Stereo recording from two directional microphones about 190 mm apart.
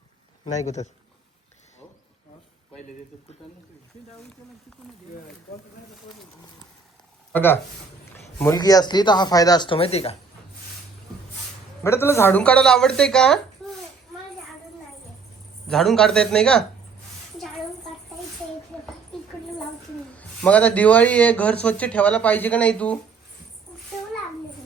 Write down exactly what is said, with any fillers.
नाही गुतत. बघा मुलगी असली तर हा फायदा असतो माहिती का बेटा. तुला झाडून काढायला आवडते का? झाडून काढता येत नाही का? मग आता दिवाळी आहे, घर स्वच्छ ठेवायला पाहिजे का नाही तू?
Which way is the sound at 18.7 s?
5° left (ahead or behind).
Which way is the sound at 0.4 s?
40° left (ahead or behind).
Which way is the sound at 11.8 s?
15° left (ahead or behind).